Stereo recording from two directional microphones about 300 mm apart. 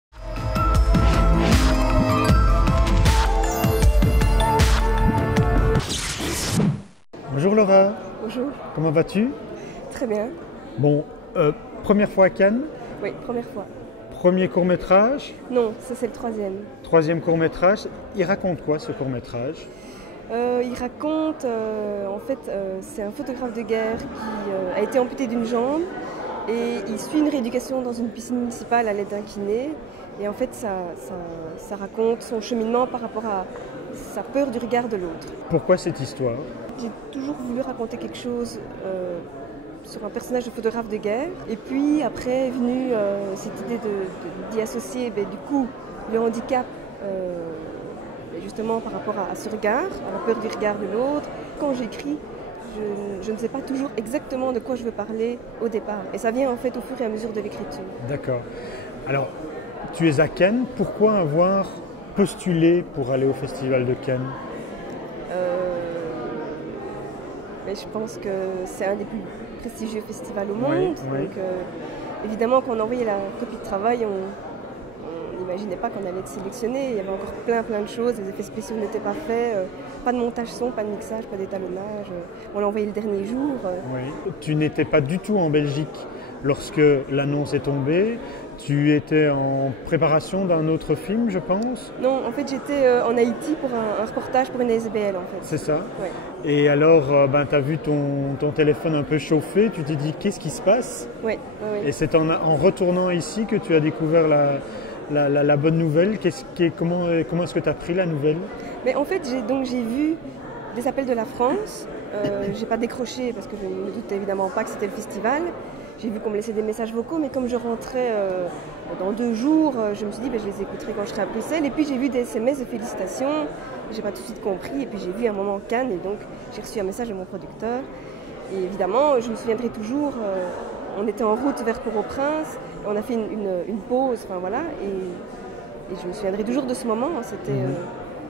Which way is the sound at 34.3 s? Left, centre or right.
Right.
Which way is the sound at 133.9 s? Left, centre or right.
Right.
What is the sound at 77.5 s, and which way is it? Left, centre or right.
A woman's voice, right.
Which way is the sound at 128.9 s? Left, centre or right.
Right.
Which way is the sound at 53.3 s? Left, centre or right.
Right.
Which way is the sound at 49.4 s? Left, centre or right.
Right.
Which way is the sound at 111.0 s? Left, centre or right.
Right.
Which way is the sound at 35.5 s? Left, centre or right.
Left.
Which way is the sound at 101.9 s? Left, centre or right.
Left.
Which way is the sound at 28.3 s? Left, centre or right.
Right.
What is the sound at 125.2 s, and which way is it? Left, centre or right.
Speech, right.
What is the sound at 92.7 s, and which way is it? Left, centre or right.
Speech, right.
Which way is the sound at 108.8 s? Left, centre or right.
Right.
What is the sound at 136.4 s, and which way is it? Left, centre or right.
Speech, right.